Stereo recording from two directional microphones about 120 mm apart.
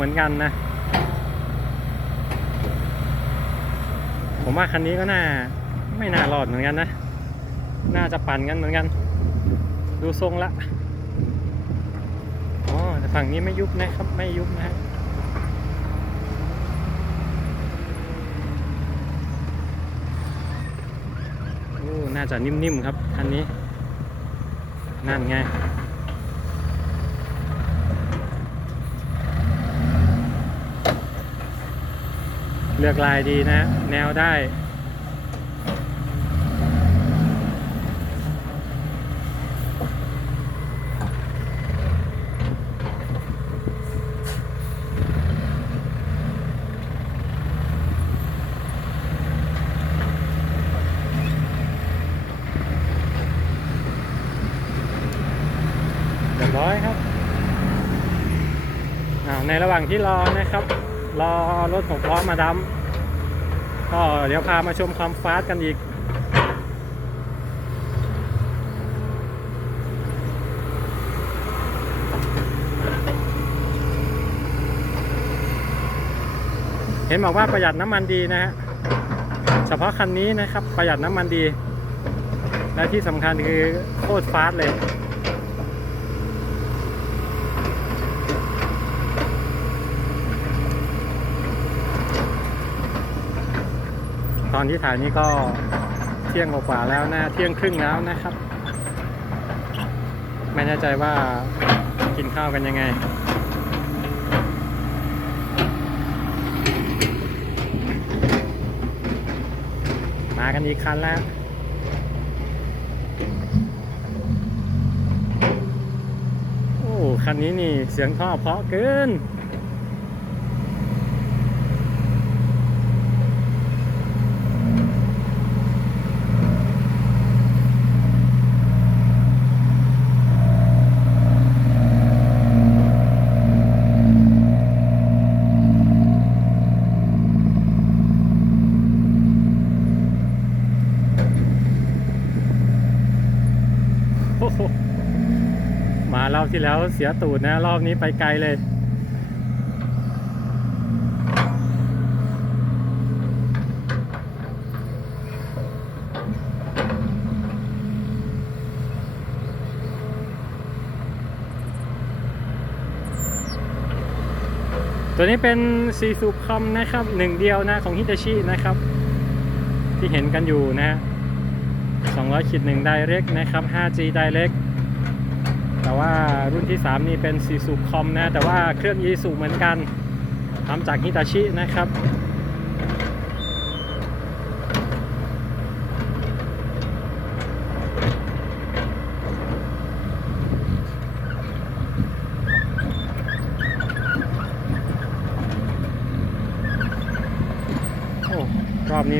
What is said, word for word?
เหมือนกันนะผมว่าคันนี้ก็น่าไม่น่ารอดเหมือนกันนะน่าจะปั่นกันเหมือนกันดูทรงละอ๋อแต่ฝั่งนี้ไม่ยุบนะครับไม่ยุบนะฮะโอ้น่าจะนิ่มๆครับคันนี้นั่นไงเลือกลายดีนะแนวได้เรียบร้อยครับในระหว่างที่รอนะครับรอรถหกล้อมาดัมก็เดี๋ยวพามาชมความฟาสต์กันอีกเห็นบอกว่าประหยัดน้ำมันดีนะฮะเฉพาะคันนี้นะครับประหยัดน้ำมันดีและที่สำคัญคือโคตรฟาสต์เลยตอนที่ถ่ายนี้ก็เที่ยงกว่าแล้วนะเที่ยงครึ่งแล้วนะครับไม่แน่ใจว่ากินข้าวกันยังไงมากันอีกคันแล้วโอ้คันนี้นี่เสียงท่อเพราะเกินมารอบที่แล้วเสียตูดนะรอบนี้ไปไกลเลยตัวนี้เป็นซีซูคอมนะครับหนึ่งเดียวนะของฮิตาชินะครับที่เห็นกันอยู่นะฮะสองร้อยขีดหนึ่ง Direct นะครับ ห้าจี Direct แต่ว่ารุ่นที่สามนี่เป็นซีซูคอมนะแต่ว่าเครื่องอีซูเหมือนกันทำจากฮิตาชินะครับโอ้รอบนี้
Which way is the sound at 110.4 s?
20° left (ahead or behind).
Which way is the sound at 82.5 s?
15° left (ahead or behind).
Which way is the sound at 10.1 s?
10° left (ahead or behind).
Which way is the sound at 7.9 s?
15° left (ahead or behind).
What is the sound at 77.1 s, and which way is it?
Speech, 20° left (ahead or behind).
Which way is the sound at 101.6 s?
15° right (ahead or behind).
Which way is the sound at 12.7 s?
10° left (ahead or behind).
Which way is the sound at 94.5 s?
20° left (ahead or behind).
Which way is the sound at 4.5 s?
10° right (ahead or behind).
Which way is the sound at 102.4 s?
Centre (ahead or behind).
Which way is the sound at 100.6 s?
5° right (ahead or behind).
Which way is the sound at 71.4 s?
20° left (ahead or behind).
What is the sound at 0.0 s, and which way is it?
Speech, 10° right (ahead or behind).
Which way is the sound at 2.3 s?
60° right (ahead or behind).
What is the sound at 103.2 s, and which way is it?
Train, 20° right (ahead or behind).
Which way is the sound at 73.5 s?
55° left (ahead or behind).